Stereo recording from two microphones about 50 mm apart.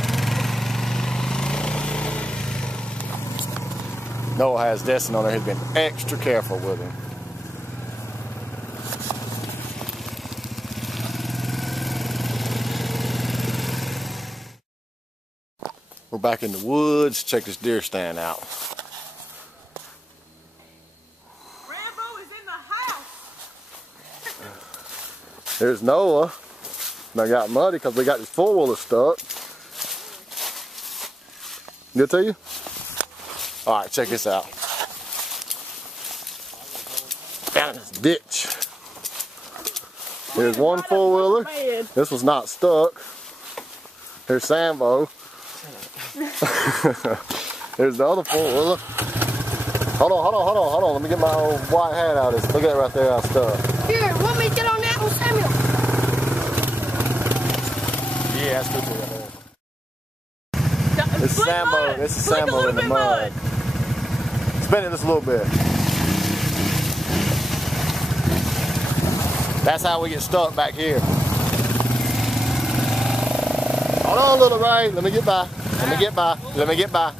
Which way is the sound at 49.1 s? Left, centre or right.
Right.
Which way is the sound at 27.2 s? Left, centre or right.
Centre.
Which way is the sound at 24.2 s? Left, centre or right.
Centre.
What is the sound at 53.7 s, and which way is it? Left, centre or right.
Vehicle, centre.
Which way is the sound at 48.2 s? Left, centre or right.
Right.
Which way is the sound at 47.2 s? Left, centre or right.
Centre.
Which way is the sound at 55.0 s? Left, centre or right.
Right.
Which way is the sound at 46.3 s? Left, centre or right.
Centre.